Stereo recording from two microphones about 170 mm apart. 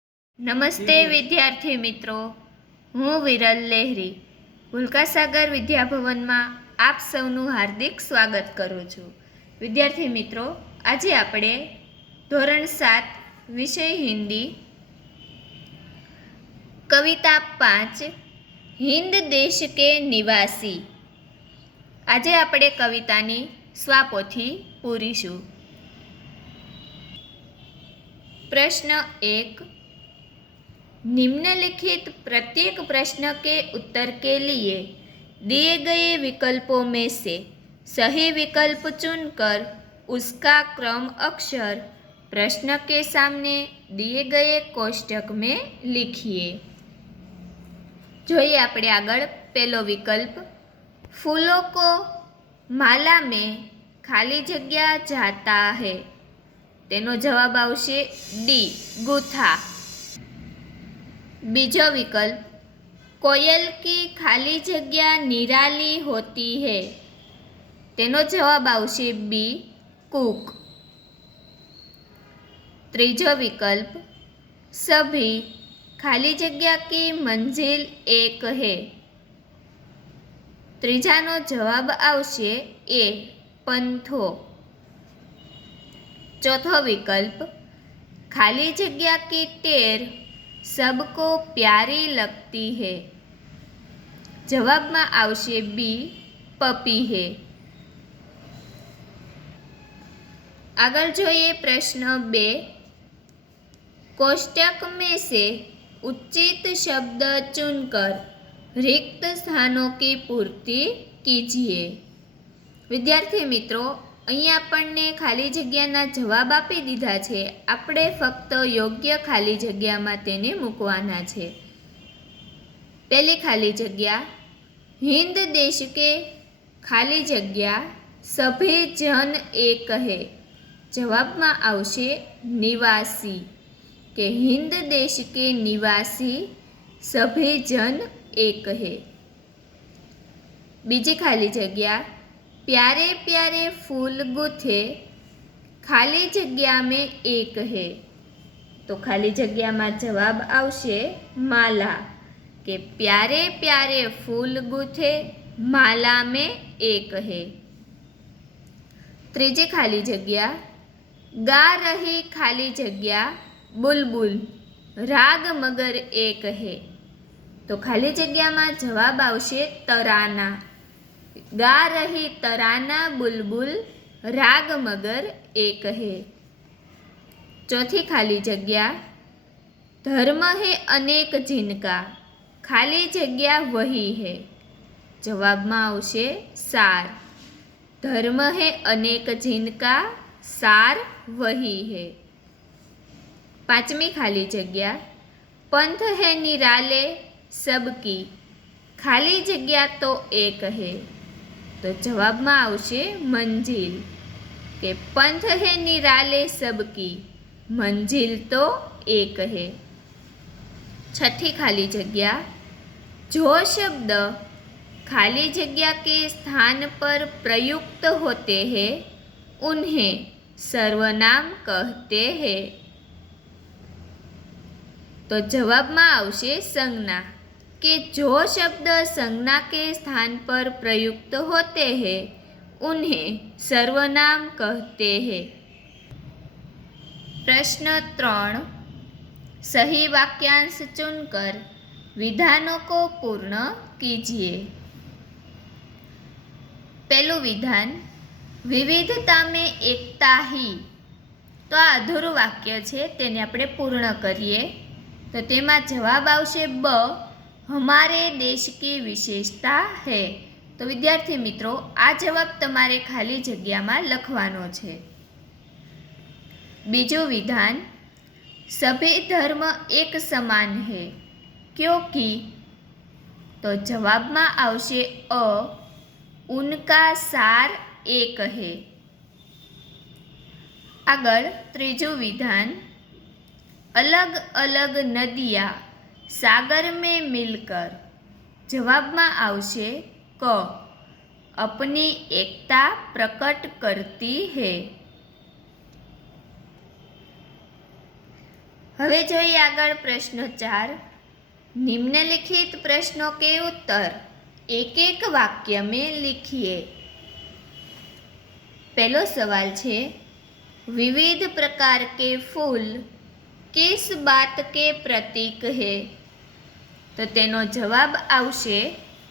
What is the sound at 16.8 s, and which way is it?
A woman's voice, 20° right (ahead or behind).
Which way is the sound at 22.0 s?
20° right (ahead or behind).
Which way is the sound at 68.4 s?
20° right (ahead or behind).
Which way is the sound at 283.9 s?
15° right (ahead or behind).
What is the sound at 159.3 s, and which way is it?
A woman's voice, 15° right (ahead or behind).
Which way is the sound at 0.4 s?
15° right (ahead or behind).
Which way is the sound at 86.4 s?
20° right (ahead or behind).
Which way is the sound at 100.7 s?
25° right (ahead or behind).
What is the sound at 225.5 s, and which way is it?
A woman's voice, 5° right (ahead or behind).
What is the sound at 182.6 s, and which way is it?
A woman's voice, 10° right (ahead or behind).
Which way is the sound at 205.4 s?
10° right (ahead or behind).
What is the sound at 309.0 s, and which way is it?
A woman's voice, 20° right (ahead or behind).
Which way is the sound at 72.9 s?
20° right (ahead or behind).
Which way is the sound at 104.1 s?
30° right (ahead or behind).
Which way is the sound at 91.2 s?
15° right (ahead or behind).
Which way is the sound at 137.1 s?
15° right (ahead or behind).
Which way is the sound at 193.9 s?
10° right (ahead or behind).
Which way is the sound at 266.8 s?
15° right (ahead or behind).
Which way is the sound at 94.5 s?
15° right (ahead or behind).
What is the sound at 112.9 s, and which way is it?
A woman's voice, 20° right (ahead or behind).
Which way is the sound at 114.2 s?
20° right (ahead or behind).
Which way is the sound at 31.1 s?
20° right (ahead or behind).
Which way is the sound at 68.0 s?
20° right (ahead or behind).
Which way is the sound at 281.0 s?
15° right (ahead or behind).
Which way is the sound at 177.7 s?
15° right (ahead or behind).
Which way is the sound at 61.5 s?
25° right (ahead or behind).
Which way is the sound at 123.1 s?
20° right (ahead or behind).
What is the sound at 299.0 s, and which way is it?
A woman's voice, 15° right (ahead or behind).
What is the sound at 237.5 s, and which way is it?
A woman's voice, 20° right (ahead or behind).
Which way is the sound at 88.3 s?
15° right (ahead or behind).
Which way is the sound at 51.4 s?
15° right (ahead or behind).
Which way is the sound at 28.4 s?
25° right (ahead or behind).